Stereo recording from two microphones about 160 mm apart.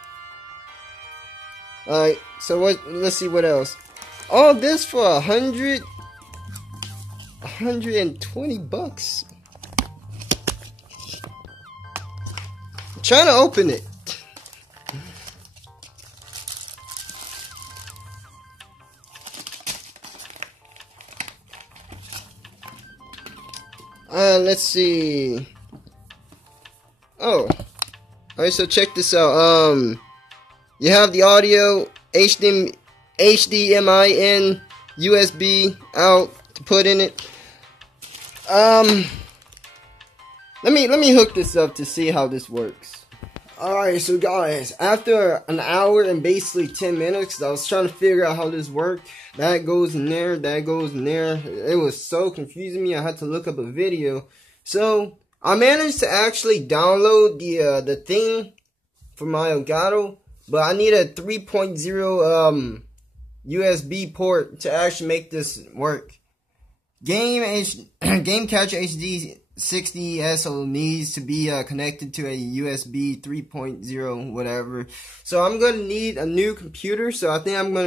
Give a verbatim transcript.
Alright, so what, let's see what else. All this for a hundred, a hundred and twenty bucks. I'm trying to open it. Uh, let's see. Oh. Alright, so check this out. Um, you have the audio, H D M I in, U S B out to put in it. Um, let me, let me hook this up to see how this works. Alright, so guys, after an hour and basically ten minutes, I was trying to figure out how this worked. That goes in there, that goes in there. It was so confusing me, I had to look up a video. So, I managed to actually download the uh, the thing for my Elgato, but I need a three point oh um, U S B port to actually make this work. Game H Game Catcher H D sixty S needs to be uh, connected to a U S B three point oh whatever. So I'm gonna need a new computer. So I think I'm gonna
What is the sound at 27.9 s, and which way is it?
A man's voice, centre (ahead or behind).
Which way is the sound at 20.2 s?
45° right (ahead or behind).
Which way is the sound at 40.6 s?
Centre (ahead or behind).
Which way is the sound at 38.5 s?
5° right (ahead or behind).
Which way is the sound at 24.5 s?
15° right (ahead or behind).